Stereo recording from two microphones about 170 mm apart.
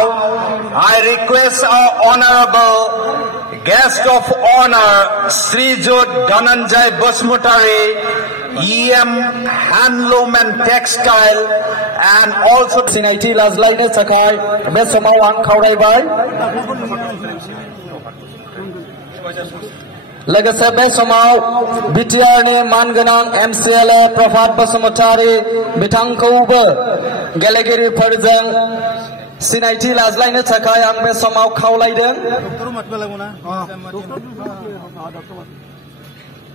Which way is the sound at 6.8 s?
45° right (ahead or behind).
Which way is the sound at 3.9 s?
40° right (ahead or behind).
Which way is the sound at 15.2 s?
25° right (ahead or behind).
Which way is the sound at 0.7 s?
15° right (ahead or behind).